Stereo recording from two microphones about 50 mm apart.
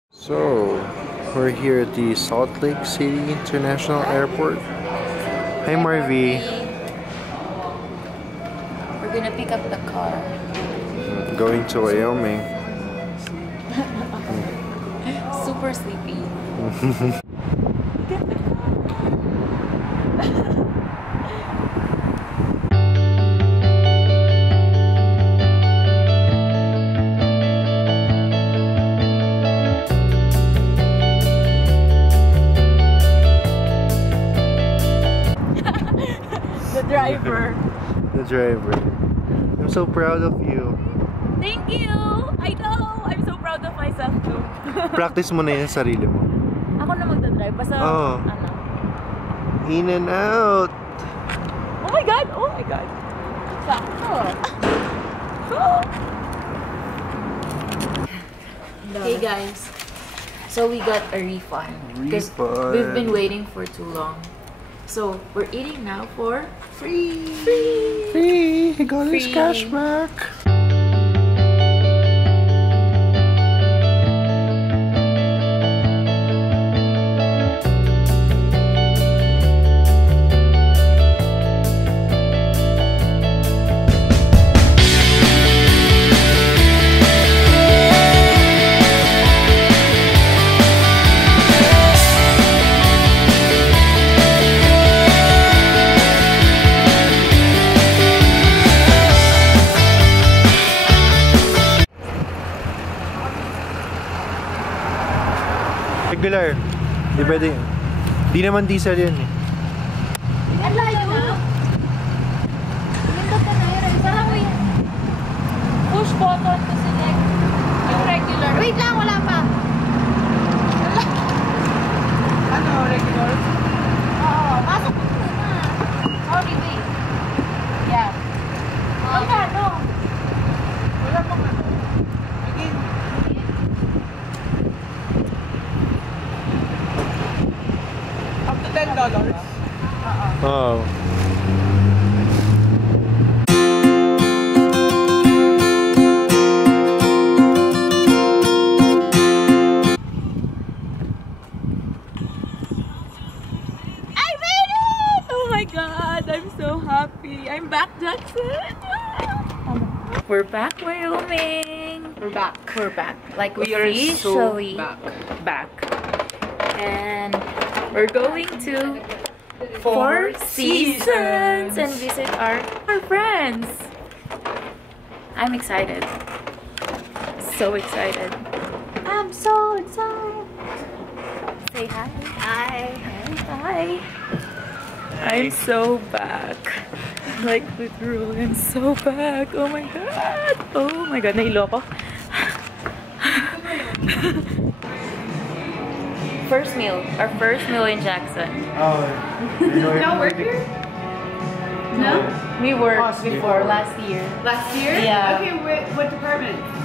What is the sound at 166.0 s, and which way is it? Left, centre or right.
Music, centre.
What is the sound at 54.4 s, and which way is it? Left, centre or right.
Speech, centre.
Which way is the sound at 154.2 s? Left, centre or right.
Centre.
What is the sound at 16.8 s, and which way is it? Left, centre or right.
Speech, centre.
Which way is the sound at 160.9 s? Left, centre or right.
Centre.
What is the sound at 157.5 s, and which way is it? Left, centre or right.
Clip-clop, centre.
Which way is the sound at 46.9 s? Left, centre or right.
Right.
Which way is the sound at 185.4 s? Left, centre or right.
Centre.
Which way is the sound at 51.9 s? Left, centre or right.
Right.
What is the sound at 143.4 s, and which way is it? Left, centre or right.
Music, centre.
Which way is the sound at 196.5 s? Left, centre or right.
Right.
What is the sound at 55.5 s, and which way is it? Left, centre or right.
Speech, left.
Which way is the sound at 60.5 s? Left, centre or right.
Centre.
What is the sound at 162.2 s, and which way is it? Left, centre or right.
Speech, right.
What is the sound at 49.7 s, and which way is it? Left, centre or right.
Speech, centre.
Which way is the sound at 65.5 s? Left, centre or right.
Centre.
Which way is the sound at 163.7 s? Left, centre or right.
Right.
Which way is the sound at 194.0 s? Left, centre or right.
Centre.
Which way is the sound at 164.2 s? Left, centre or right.
Centre.